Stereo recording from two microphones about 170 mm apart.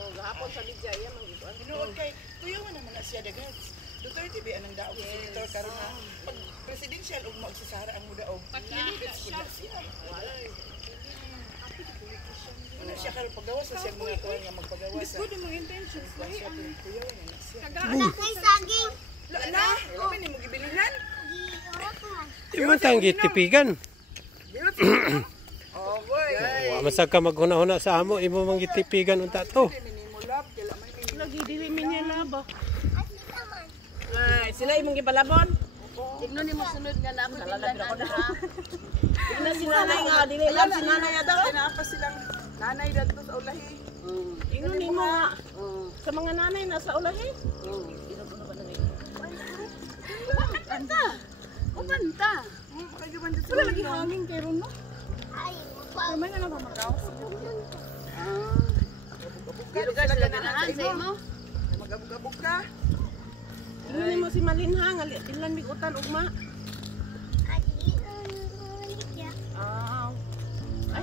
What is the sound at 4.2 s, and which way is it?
Speech, 50° right (ahead or behind).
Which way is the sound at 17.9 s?
5° right (ahead or behind).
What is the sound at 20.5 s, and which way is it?
Speech, 90° right.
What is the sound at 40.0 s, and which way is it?
A man's voice, 30° right (ahead or behind).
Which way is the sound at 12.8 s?
60° right (ahead or behind).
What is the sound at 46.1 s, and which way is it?
A man's voice, 45° right (ahead or behind).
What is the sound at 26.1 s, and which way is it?
Boat, 70° right (ahead or behind).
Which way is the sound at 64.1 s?
30° right (ahead or behind).